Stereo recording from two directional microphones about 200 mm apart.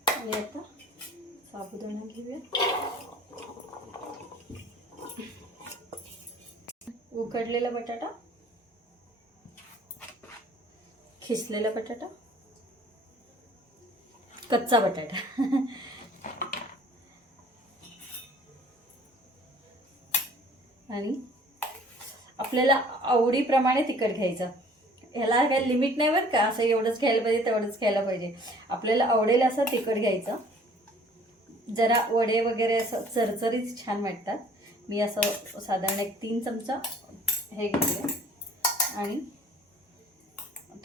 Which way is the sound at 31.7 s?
20° right (ahead or behind).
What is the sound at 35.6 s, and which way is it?
A woman's voice, 20° right (ahead or behind).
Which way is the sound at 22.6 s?
20° right (ahead or behind).